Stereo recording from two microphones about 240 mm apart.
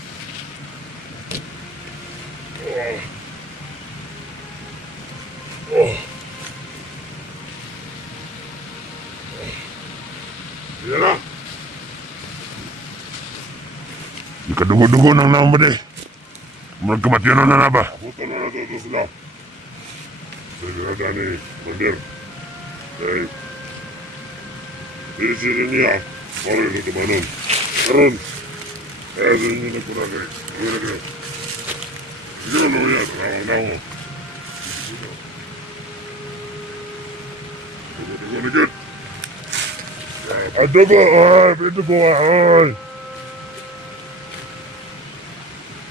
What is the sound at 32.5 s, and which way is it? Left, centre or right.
Speech, right.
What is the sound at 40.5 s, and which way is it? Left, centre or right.
Speech, right.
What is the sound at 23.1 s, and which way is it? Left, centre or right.
Speech, right.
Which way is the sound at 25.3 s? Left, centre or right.
Right.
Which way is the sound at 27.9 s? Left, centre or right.
Right.